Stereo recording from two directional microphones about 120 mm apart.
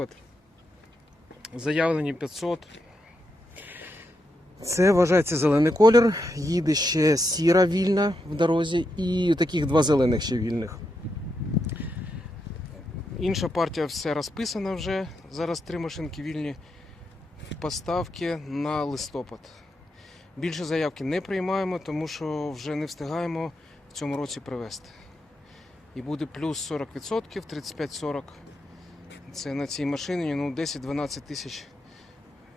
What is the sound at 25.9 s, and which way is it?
Speech, 5° left (ahead or behind).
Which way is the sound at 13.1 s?
Centre (ahead or behind).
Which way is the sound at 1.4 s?
5° right (ahead or behind).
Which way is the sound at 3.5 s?
15° right (ahead or behind).